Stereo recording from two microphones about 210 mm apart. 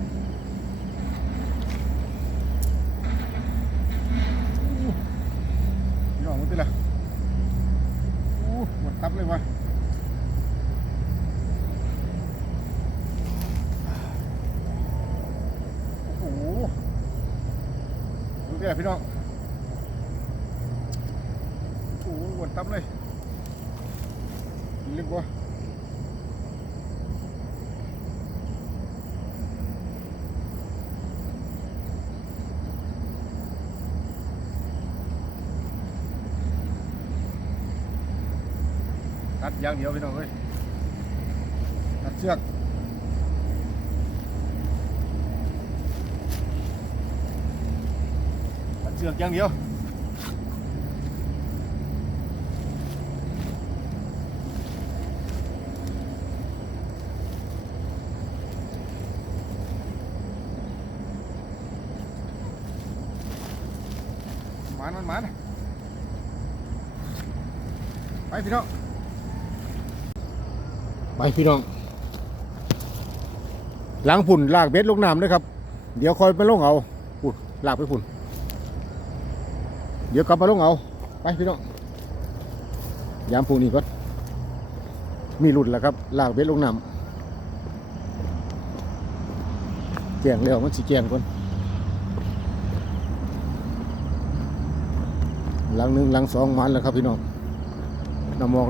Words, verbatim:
พี่น้องมันติละโอ้หมดตับเลยวะโอ้โหดูดิพี่น้องโอ้หมดตับเลยลึกวะตัดอย่างเดียวพี่น้องเอ้ยตัดเชือกตัดเชือกอย่างเดียวมันมันมันไปพี่น้องไปพี่น้องล้างฝุ่นลากเบ็ดลงน้ำด้วยครับเดี๋ยวคอยไปลงเอาฝุ่นลากไปฝุ่นเดี๋ยวกลับมาลงเอาไปพี่น้องยามฝุ่นนี่ก็มีหลุดแล้วครับลากเบ็ดลงน้ำแกงเร็วมันสีแกงก่อนหลังหนึ่งหลังสองมันแล้วครับพี่น้องน้ำมอง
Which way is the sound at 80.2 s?
10° left (ahead or behind).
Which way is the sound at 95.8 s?
15° left (ahead or behind).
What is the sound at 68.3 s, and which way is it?
Speech, 5° right (ahead or behind).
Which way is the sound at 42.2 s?
5° right (ahead or behind).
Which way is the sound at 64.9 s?
5° right (ahead or behind).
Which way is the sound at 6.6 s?
5° right (ahead or behind).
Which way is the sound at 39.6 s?
5° right (ahead or behind).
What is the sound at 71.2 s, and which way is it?
Speech, 25° left (ahead or behind).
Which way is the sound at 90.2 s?
15° left (ahead or behind).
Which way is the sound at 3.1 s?
55° right (ahead or behind).